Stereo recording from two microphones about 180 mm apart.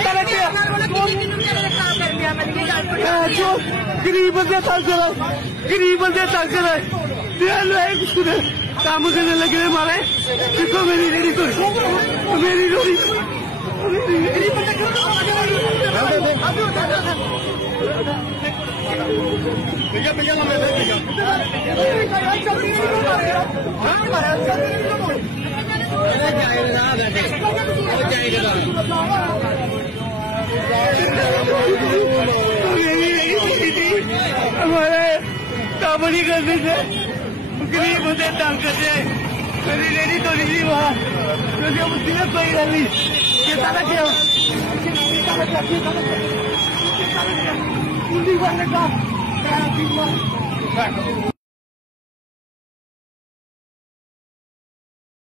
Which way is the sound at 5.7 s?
5° left (ahead or behind).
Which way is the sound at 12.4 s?
10° left (ahead or behind).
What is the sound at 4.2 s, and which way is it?
A man's voice, 20° right (ahead or behind).